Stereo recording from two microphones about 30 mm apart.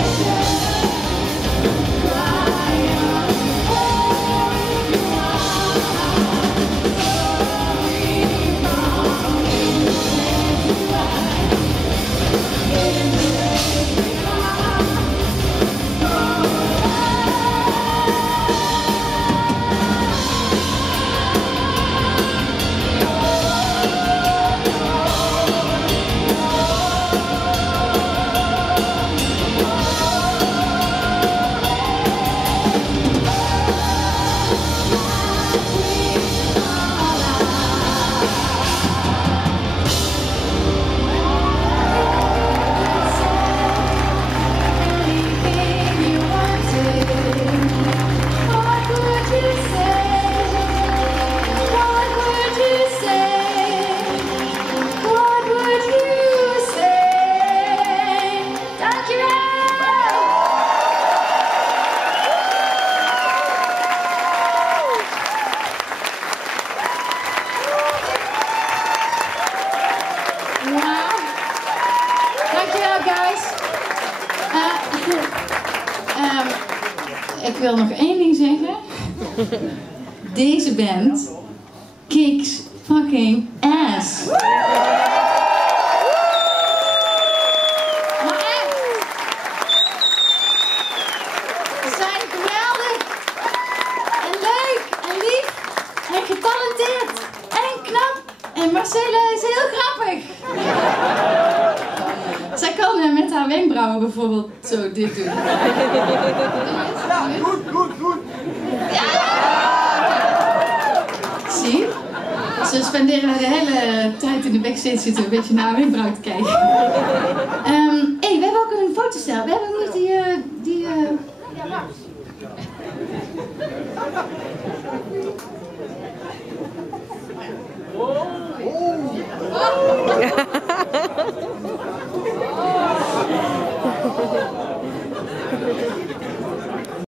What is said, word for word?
Ik wil nog één ding zeggen. Deze band kicks fucking ass. Maar echt. Ze zijn geweldig. En leuk. En lief. En getalenteerd. En knap. En Marcella is heel grappig. Zij kan met haar wenkbrauwen bijvoorbeeld zo dit doen. Ja, goed, goed, goed. Ja! Zie? Ze spenderen de hele tijd in de backstage zitten een beetje naar haar wenkbrauw te kijken. Um, Hé, hey, we hebben ook een fotostel. We hebben nog die... Uh, die uh... Ja, Max. Oh.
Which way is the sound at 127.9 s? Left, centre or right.
Centre.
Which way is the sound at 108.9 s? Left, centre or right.
Right.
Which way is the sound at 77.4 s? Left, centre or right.
Right.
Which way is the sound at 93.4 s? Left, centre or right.
Centre.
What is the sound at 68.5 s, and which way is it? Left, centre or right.
Applause, centre.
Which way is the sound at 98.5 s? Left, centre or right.
Centre.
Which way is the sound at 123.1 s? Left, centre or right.
Centre.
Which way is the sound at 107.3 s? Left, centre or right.
Centre.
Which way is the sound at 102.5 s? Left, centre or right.
Right.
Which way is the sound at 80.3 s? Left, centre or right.
Right.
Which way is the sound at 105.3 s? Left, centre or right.
Centre.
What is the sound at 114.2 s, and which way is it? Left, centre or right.
A woman's voice, centre.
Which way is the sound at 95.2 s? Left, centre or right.
Right.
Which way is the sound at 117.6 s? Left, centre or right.
Centre.